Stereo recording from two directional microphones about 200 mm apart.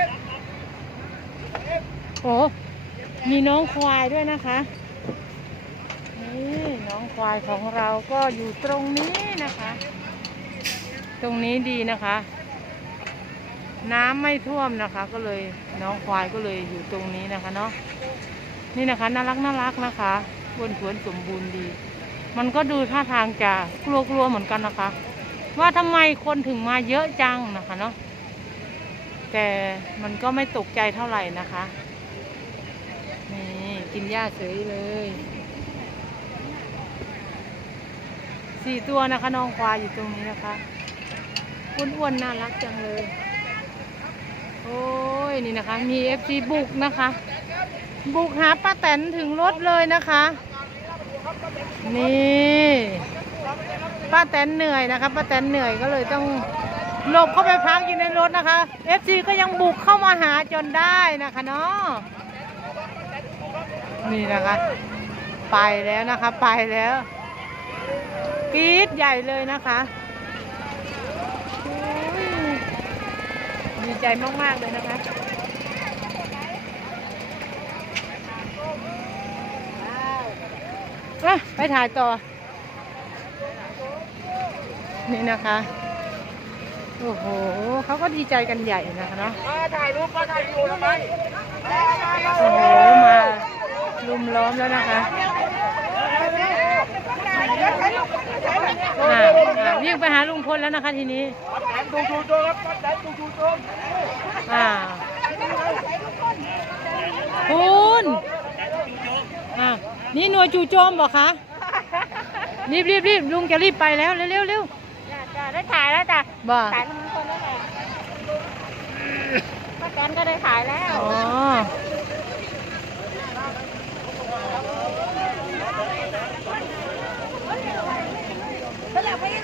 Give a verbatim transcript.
โอ้มีน้องควายด้วยนะคะนี่น้องควายของเราก็อยู่ตรงนี้นะคะตรงนี้ดีนะคะน้ำไม่ท่วมนะคะก็เลยน้องควายก็เลยอยู่ตรงนี้นะคะเนาะนี่นะคะน่ารักน่ารักนะคะบนสวนสมบูรณ์ดีมันก็ดูท่าทางจะกลัวๆเหมือนกันนะคะว่าทำไมคนถึงมาเยอะจังนะคะเนาะแต่มันก็ไม่ตกใจเท่าไหร่นะคะนี่กินหญ้าเฉยเลยสี่ตัวนะคะน้องควายอยู่ตรงนี้นะคะอ้วนๆน่ารักจังเลยโอ้ยนี่นะคะมี เอฟ ซี บุกนะคะบุกหาป้าแตนถึงรถเลยนะคะนี่ป้าแตนเหนื่อยนะคะป้าแตนเหนื่อยก็เลยต้องหลบเข้าไปพักอยู่ในรถนะคะ เอฟ ซี ก็ยังบุกเข้ามาหาจนได้นะคะเนาะนี่นะคะไปแล้วนะคะไปแล้วกรี๊ดใหญ่เลยนะคะดีใจมากๆเลยนะคะอ่ะไปถ่ายต่อนี่นะคะโอ้โหเขาก็ดีใจกันใหญ่นะคะเนาะมาถ่ายรูปมาถ่ายวิดีโอทำไมโอ้โหมาลุมล้อมแล้วนะคะอ่าวิ่งไปหาลุงพลแล้วนะคะทีนี้อ่าคุณอ่านี่หน่วยจู่โจมบอกคะรีบรีบรีบลุงจะรีบไปแล้วเร็วเร็วเร็วจ้าได้ถ่ายแล้วจ้ะบ่ถ่ายทั้งคนแล้วไงป้าแตนก็ได้ถ่ายแล้วอ๋อ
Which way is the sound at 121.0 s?
5° right (ahead or behind).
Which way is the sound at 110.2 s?
30° left (ahead or behind).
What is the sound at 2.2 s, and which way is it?
Speech, 15° left (ahead or behind).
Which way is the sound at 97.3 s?
5° left (ahead or behind).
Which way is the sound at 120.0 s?
20° left (ahead or behind).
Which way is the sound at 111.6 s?
10° left (ahead or behind).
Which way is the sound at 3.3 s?
30° left (ahead or behind).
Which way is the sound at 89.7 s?
5° left (ahead or behind).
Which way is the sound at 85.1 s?
5° right (ahead or behind).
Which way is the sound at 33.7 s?
Centre (ahead or behind).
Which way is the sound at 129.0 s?
10° right (ahead or behind).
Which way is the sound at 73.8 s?
10° right (ahead or behind).